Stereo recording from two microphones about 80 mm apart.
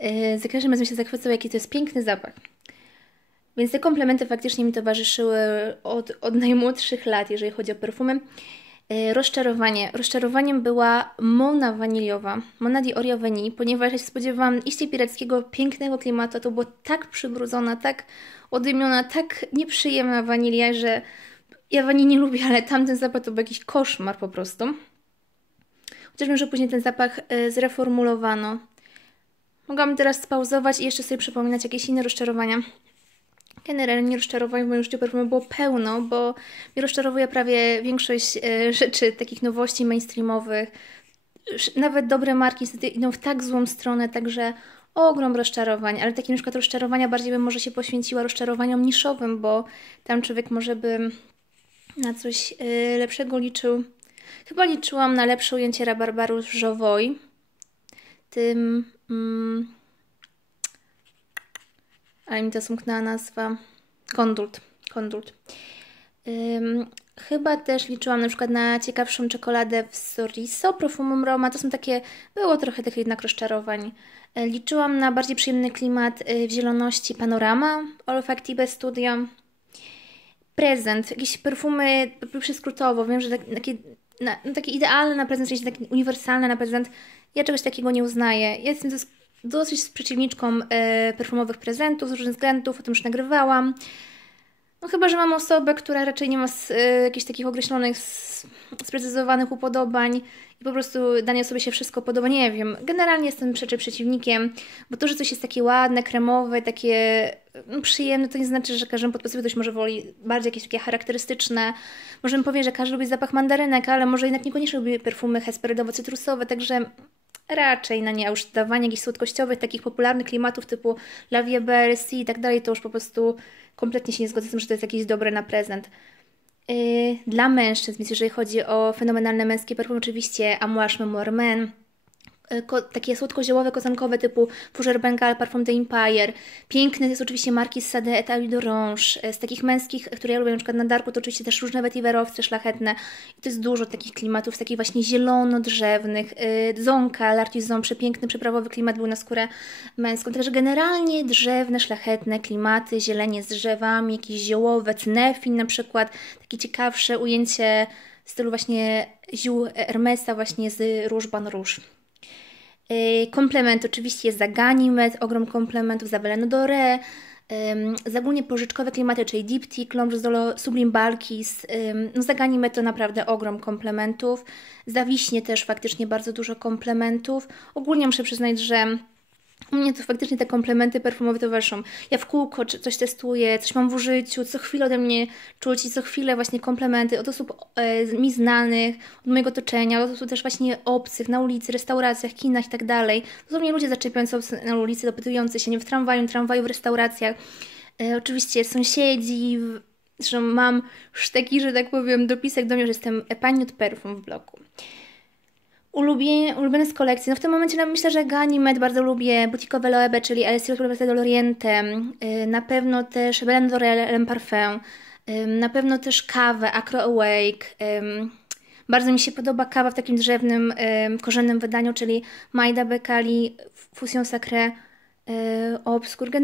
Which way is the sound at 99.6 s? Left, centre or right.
Right.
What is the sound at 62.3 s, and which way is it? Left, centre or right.
Speech, right.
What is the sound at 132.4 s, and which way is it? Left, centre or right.
Speech, right.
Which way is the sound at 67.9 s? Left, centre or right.
Right.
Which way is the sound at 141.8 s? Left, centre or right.
Right.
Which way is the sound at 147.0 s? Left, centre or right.
Right.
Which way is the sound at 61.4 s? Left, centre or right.
Right.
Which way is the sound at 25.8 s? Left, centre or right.
Right.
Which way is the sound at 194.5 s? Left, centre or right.
Right.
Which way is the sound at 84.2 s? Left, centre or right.
Right.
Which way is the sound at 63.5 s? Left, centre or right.
Right.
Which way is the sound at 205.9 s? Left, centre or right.
Right.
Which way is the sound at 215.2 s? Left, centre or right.
Right.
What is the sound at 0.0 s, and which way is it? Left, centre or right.
Speech, right.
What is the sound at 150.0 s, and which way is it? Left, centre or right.
A woman's voice, right.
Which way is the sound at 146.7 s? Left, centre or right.
Right.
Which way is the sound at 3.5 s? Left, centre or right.
Right.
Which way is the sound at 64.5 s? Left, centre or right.
Right.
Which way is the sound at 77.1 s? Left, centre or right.
Right.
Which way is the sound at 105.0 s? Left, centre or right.
Right.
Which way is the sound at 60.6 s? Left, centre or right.
Right.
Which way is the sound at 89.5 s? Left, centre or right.
Right.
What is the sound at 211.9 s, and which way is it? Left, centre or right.
Speech, right.